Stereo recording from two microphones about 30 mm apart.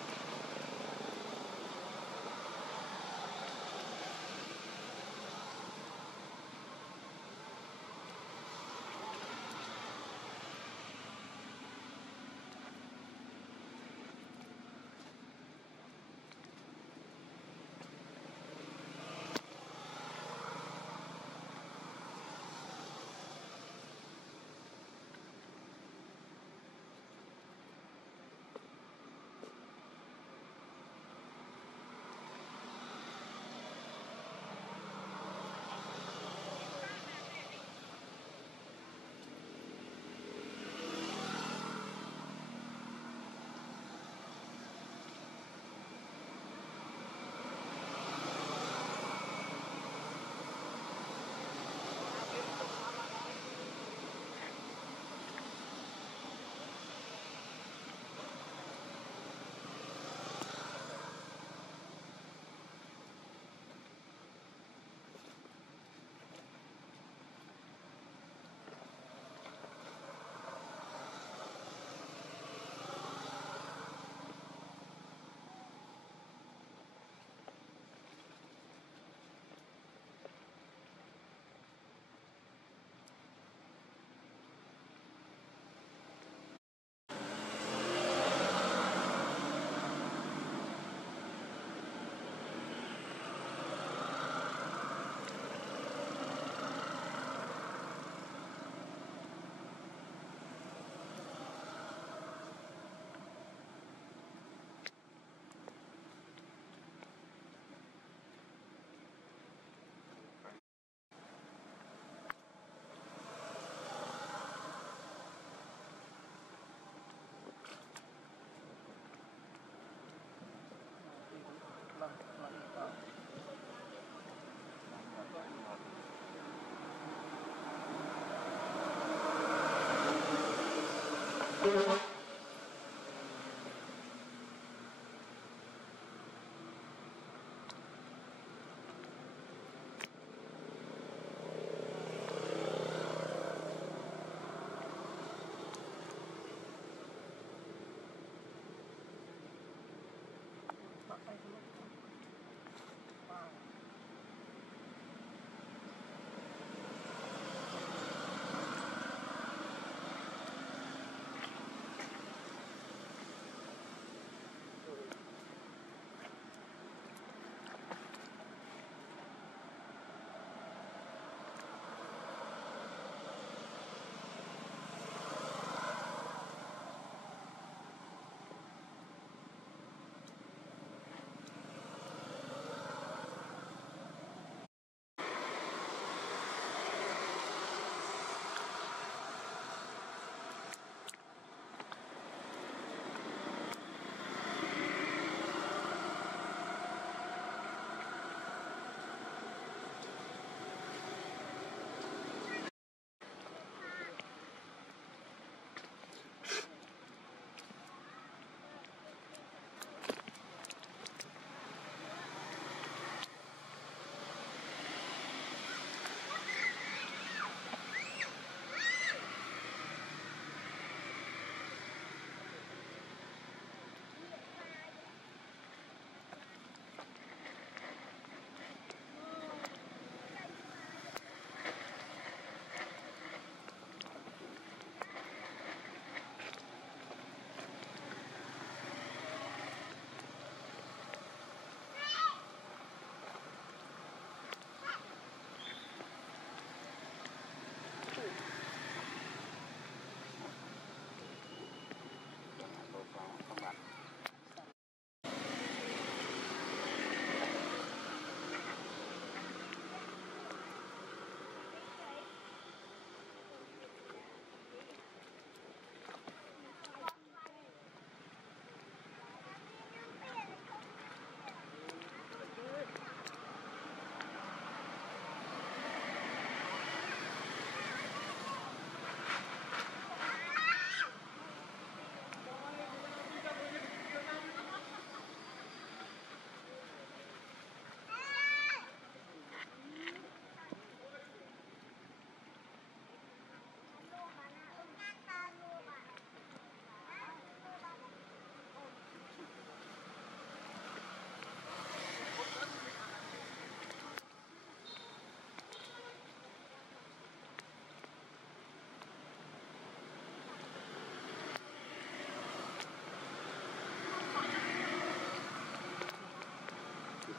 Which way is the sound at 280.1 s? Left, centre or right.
Centre.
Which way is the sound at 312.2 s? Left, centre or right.
Centre.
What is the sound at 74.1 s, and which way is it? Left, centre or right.
Vehicle, centre.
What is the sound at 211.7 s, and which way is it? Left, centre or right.
Vehicle, centre.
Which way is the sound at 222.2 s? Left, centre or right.
Centre.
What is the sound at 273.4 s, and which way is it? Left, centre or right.
Vehicle, centre.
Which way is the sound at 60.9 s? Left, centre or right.
Centre.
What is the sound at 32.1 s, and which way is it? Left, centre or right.
Vehicle, centre.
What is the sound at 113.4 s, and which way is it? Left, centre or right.
Vehicle, centre.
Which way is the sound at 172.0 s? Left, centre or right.
Centre.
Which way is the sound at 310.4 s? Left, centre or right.
Centre.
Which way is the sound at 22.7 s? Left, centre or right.
Centre.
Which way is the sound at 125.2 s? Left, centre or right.
Centre.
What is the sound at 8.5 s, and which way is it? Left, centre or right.
Vehicle, centre.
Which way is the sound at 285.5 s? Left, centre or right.
Centre.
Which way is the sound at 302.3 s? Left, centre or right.
Left.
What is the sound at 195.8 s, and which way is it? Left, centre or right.
Vehicle, left.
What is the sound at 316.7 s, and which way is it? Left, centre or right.
Vehicle, centre.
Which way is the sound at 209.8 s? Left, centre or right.
Right.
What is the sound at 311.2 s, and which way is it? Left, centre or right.
Vehicle, left.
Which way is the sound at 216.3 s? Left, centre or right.
Centre.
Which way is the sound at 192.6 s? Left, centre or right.
Centre.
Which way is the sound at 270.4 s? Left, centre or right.
Centre.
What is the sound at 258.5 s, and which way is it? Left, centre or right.
Vehicle, centre.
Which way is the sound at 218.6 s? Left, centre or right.
Centre.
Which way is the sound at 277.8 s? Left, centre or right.
Centre.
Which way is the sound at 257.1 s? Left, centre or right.
Left.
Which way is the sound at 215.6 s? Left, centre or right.
Left.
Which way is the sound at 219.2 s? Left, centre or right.
Left.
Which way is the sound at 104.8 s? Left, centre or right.
Left.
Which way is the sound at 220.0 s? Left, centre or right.
Left.